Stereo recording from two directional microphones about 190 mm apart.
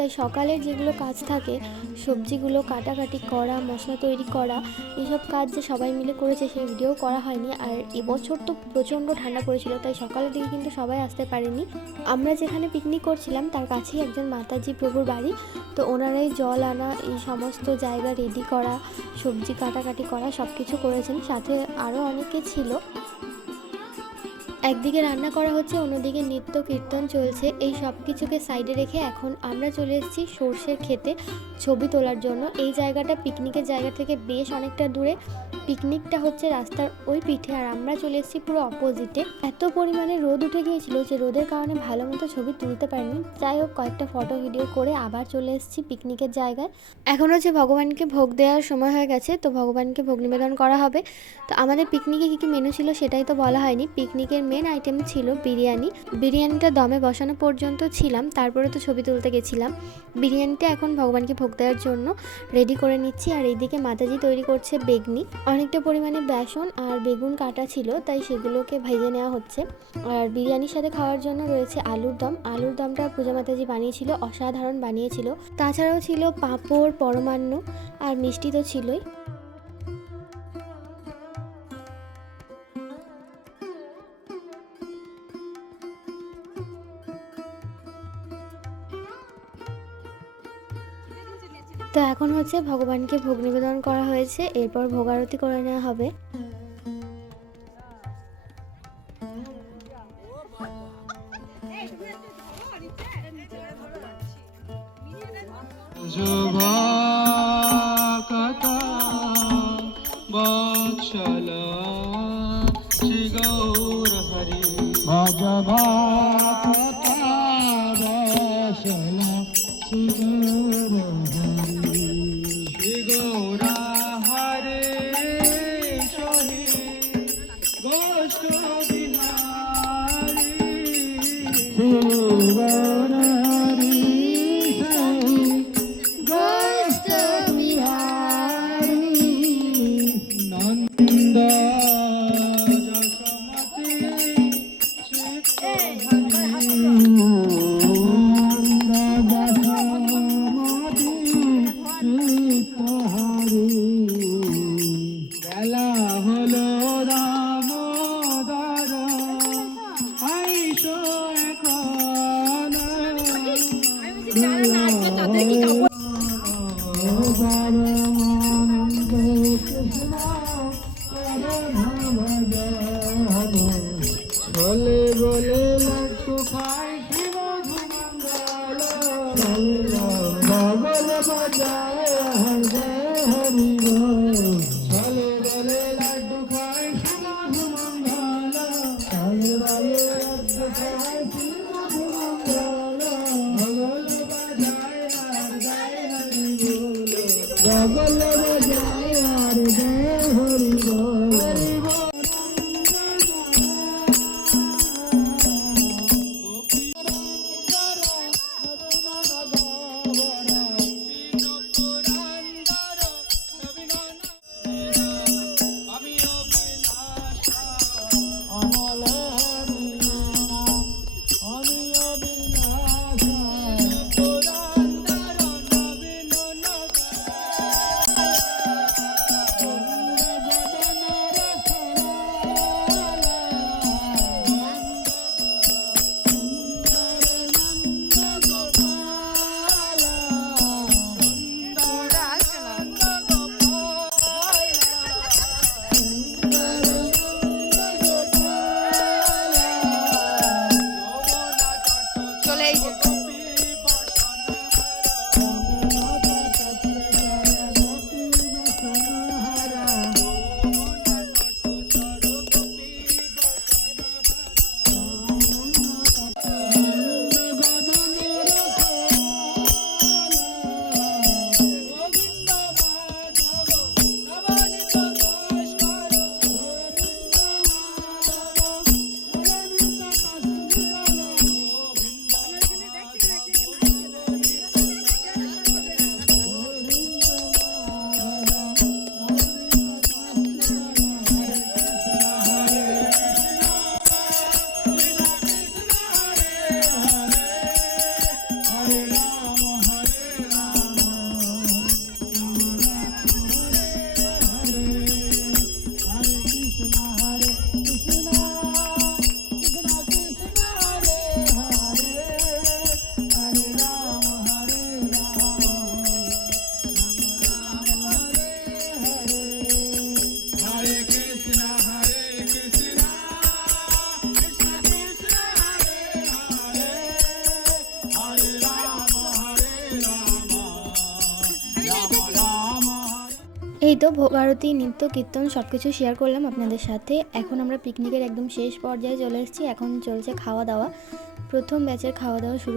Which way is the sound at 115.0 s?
20° left (ahead or behind).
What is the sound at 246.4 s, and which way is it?
Music, 15° right (ahead or behind).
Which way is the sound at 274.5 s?
30° left (ahead or behind).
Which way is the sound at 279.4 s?
65° left (ahead or behind).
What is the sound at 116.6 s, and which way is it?
Music, 65° left (ahead or behind).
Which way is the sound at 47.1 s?
45° right (ahead or behind).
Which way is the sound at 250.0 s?
5° right (ahead or behind).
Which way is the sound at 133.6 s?
15° left (ahead or behind).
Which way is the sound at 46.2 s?
30° right (ahead or behind).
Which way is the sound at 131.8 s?
10° right (ahead or behind).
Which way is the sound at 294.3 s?
60° left (ahead or behind).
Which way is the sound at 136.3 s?
15° left (ahead or behind).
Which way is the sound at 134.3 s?
5° right (ahead or behind).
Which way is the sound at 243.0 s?
5° right (ahead or behind).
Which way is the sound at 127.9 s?
45° right (ahead or behind).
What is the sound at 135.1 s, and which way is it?
Music, 20° left (ahead or behind).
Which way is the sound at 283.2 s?
65° left (ahead or behind).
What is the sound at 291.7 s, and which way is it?
Music, 60° left (ahead or behind).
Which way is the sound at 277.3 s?
65° left (ahead or behind).